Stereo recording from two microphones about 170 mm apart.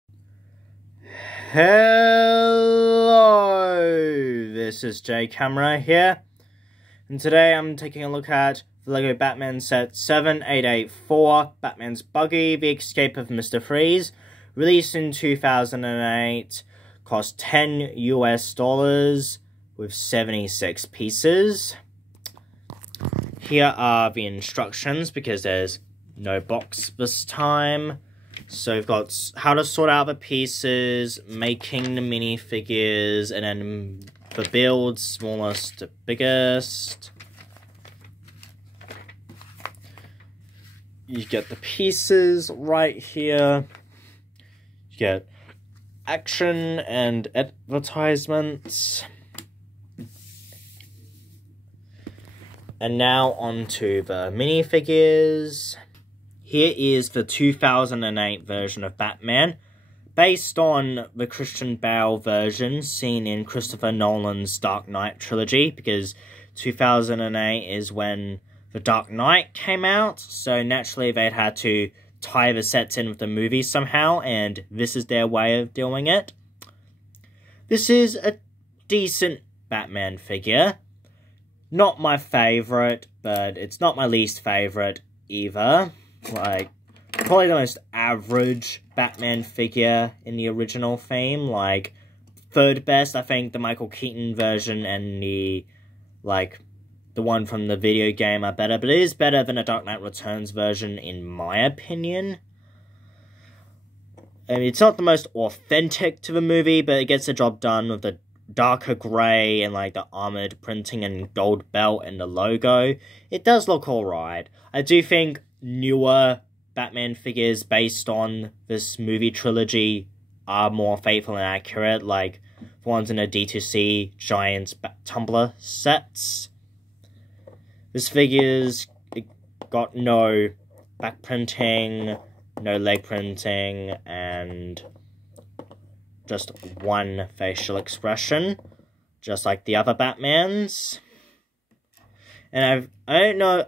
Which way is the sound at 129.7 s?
Centre (ahead or behind).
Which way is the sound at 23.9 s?
5° left (ahead or behind).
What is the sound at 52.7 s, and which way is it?
Speech, 5° left (ahead or behind).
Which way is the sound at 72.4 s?
15° left (ahead or behind).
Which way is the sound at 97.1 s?
15° left (ahead or behind).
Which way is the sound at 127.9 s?
Centre (ahead or behind).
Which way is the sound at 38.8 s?
65° left (ahead or behind).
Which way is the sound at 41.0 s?
Centre (ahead or behind).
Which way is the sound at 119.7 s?
5° left (ahead or behind).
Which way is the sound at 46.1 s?
5° left (ahead or behind).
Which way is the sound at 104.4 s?
5° left (ahead or behind).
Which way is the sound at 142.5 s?
5° left (ahead or behind).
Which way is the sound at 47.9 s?
10° left (ahead or behind).